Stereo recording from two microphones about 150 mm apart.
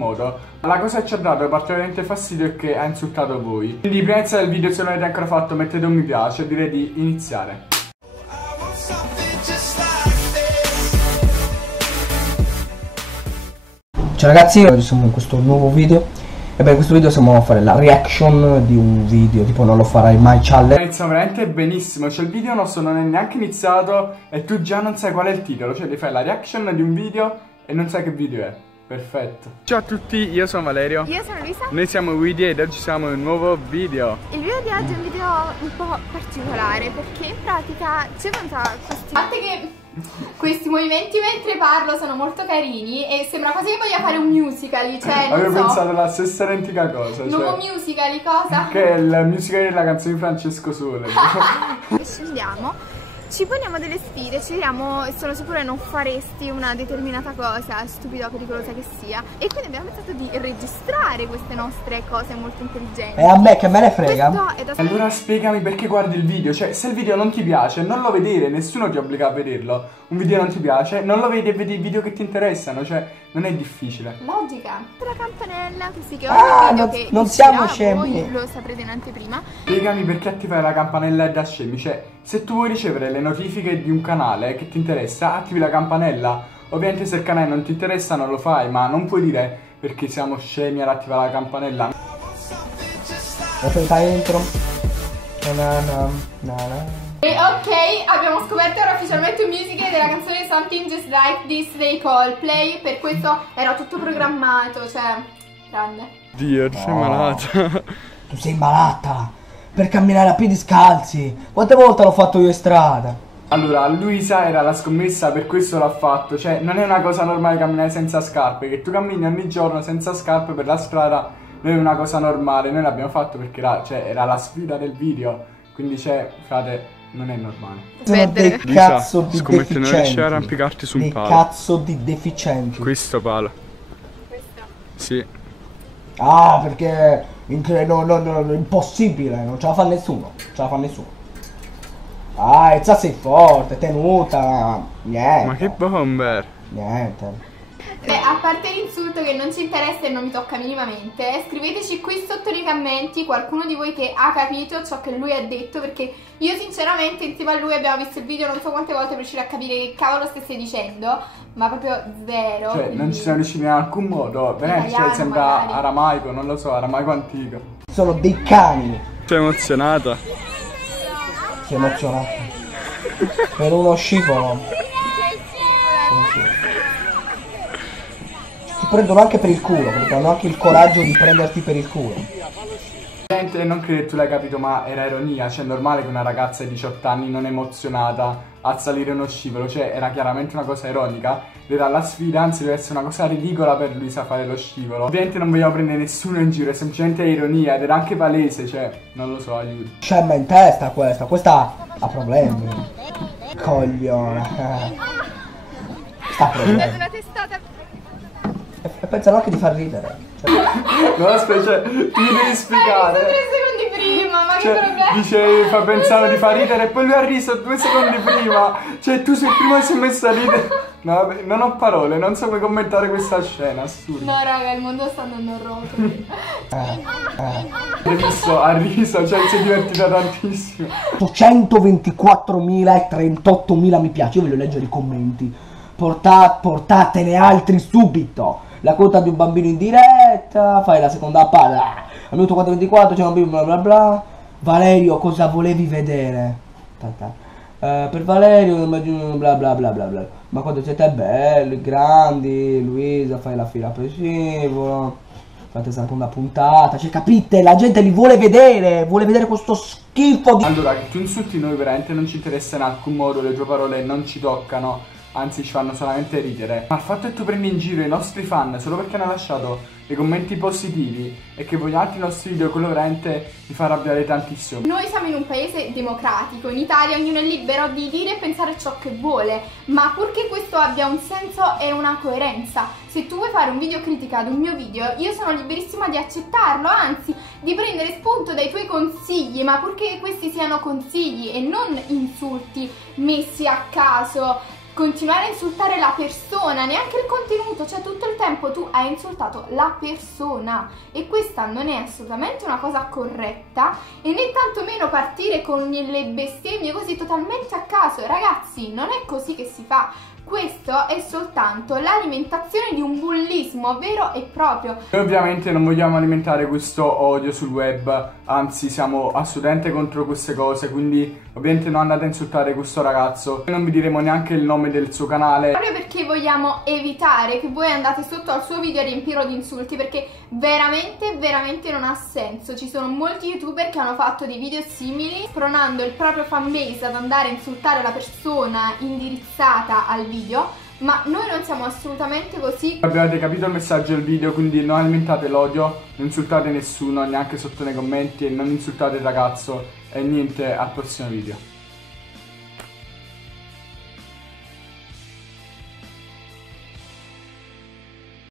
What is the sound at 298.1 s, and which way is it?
A woman's voice, 25° right (ahead or behind).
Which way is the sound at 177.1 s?
65° right (ahead or behind).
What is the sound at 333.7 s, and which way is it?
A woman's voice, 25° right (ahead or behind).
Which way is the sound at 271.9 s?
15° left (ahead or behind).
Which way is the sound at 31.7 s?
10° left (ahead or behind).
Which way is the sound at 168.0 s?
Centre (ahead or behind).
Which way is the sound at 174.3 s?
10° right (ahead or behind).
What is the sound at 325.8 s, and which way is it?
A woman's voice, 25° right (ahead or behind).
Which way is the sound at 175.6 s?
35° right (ahead or behind).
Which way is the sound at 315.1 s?
10° left (ahead or behind).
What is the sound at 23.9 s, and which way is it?
Speech, 10° left (ahead or behind).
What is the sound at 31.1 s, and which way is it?
A woman's voice, 15° right (ahead or behind).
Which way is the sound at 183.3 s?
10° left (ahead or behind).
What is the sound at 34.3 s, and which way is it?
A woman's voice, 15° right (ahead or behind).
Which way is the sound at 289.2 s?
25° right (ahead or behind).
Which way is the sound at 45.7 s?
15° left (ahead or behind).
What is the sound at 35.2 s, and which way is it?
A woman's voice, 5° right (ahead or behind).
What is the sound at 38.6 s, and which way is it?
Speech, centre (ahead or behind).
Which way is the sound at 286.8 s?
25° right (ahead or behind).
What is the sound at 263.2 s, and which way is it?
Speech, 15° left (ahead or behind).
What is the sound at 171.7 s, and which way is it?
Speech, centre (ahead or behind).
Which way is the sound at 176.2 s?
60° right (ahead or behind).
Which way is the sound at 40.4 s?
25° right (ahead or behind).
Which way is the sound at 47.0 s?
30° right (ahead or behind).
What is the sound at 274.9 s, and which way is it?
A woman's voice, 25° right (ahead or behind).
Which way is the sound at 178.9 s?
Centre (ahead or behind).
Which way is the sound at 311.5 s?
25° right (ahead or behind).